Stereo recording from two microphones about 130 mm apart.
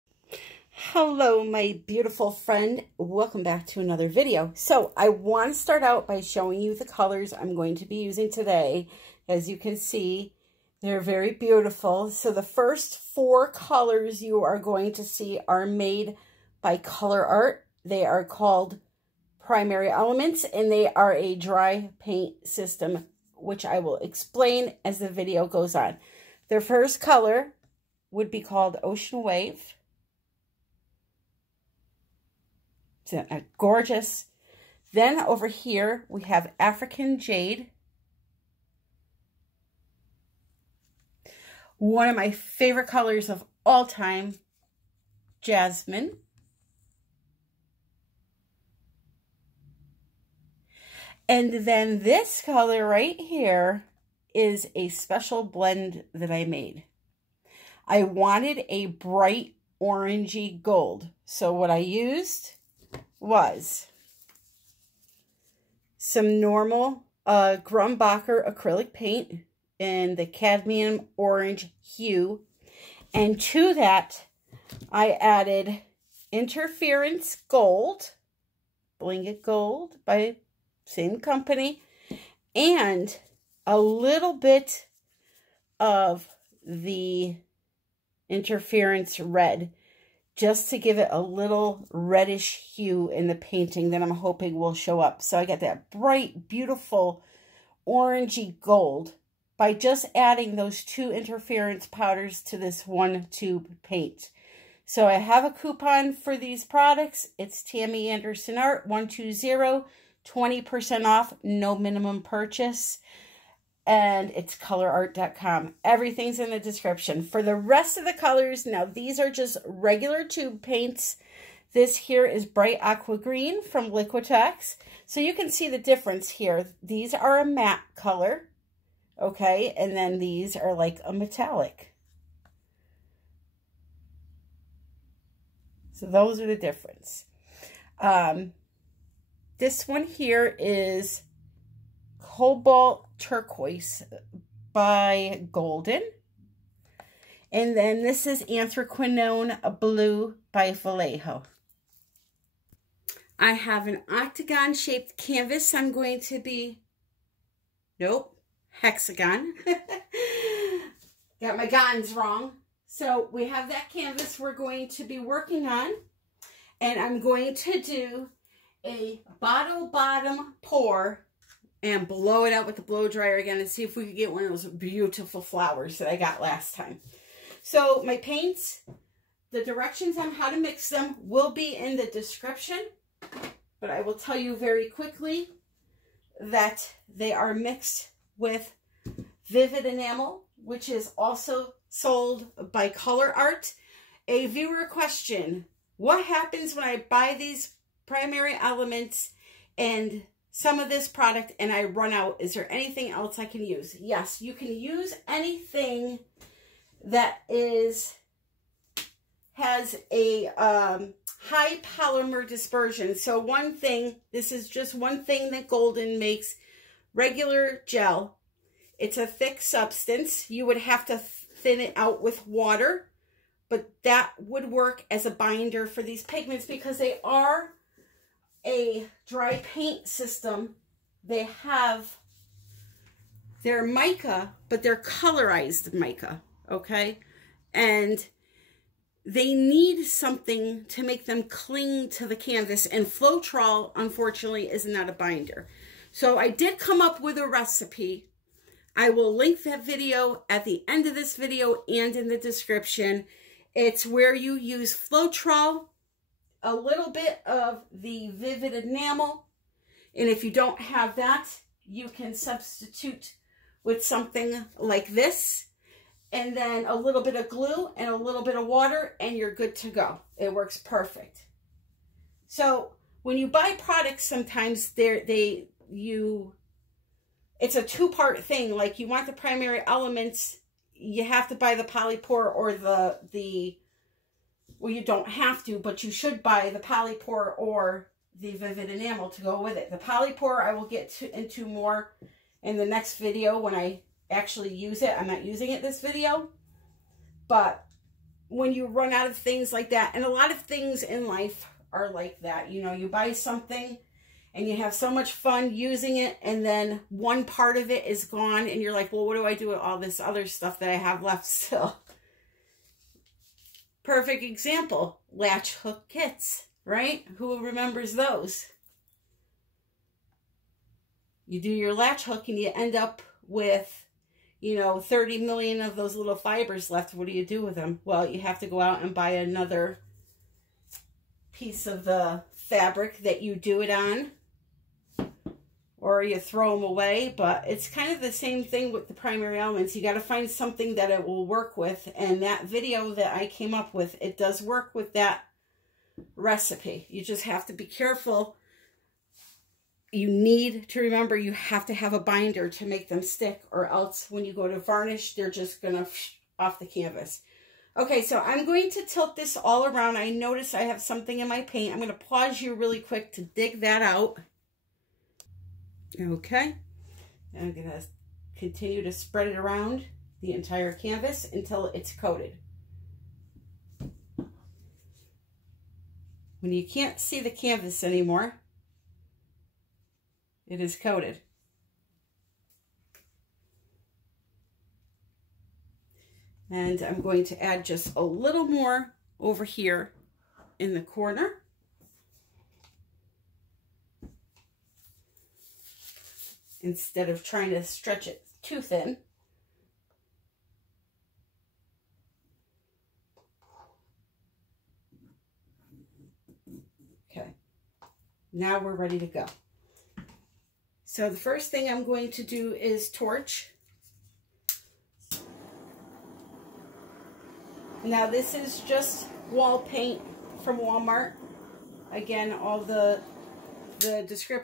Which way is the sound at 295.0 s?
55° left (ahead or behind).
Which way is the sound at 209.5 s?
75° left (ahead or behind).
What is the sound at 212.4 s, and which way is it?
Speech, 90° left.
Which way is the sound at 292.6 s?
60° left (ahead or behind).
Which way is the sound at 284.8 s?
60° left (ahead or behind).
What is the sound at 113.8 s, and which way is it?
A woman's voice, 15° right (ahead or behind).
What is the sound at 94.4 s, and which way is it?
A woman's voice, 25° right (ahead or behind).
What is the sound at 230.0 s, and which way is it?
A woman's voice, 55° left (ahead or behind).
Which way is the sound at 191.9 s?
70° left (ahead or behind).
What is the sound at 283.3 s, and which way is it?
Speech, 60° left (ahead or behind).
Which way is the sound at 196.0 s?
80° left.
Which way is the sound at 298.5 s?
65° left (ahead or behind).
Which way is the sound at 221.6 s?
80° left.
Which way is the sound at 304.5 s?
65° left (ahead or behind).